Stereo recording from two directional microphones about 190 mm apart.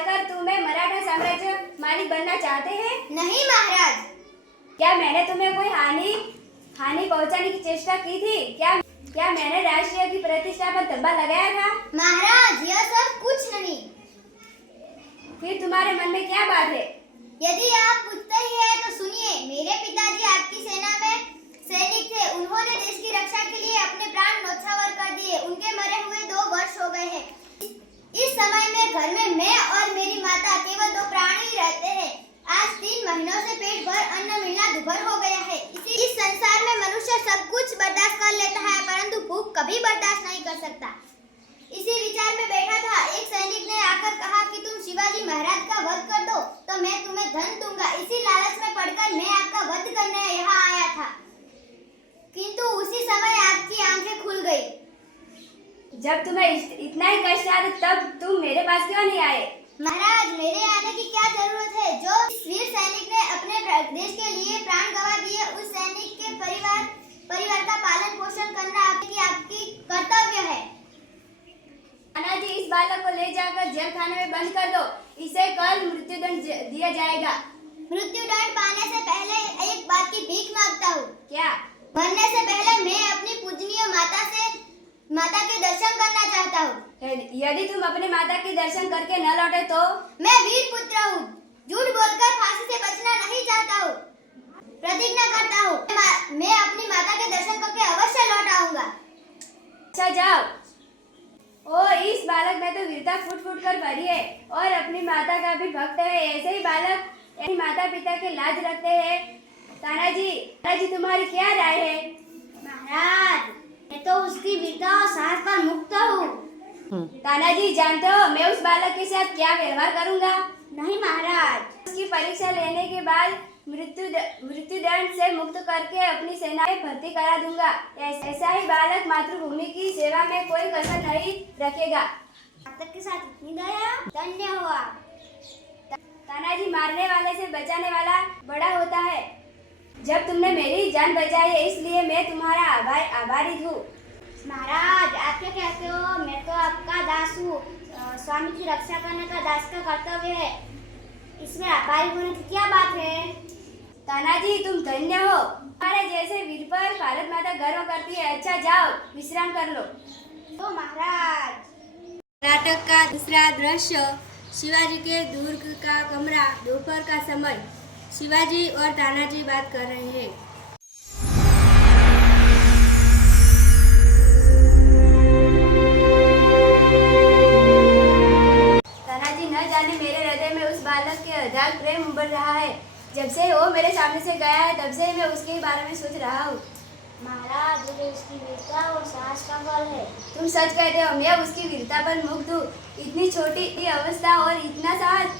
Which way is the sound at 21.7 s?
10° right (ahead or behind).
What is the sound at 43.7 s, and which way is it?
Child singing, 5° right (ahead or behind).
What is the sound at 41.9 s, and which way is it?
Child singing, 5° right (ahead or behind).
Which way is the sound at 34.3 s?
10° right (ahead or behind).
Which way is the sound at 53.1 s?
10° right (ahead or behind).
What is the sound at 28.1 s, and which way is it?
Child singing, 10° right (ahead or behind).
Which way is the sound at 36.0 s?
Centre (ahead or behind).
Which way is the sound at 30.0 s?
10° right (ahead or behind).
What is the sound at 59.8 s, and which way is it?
Child singing, 10° right (ahead or behind).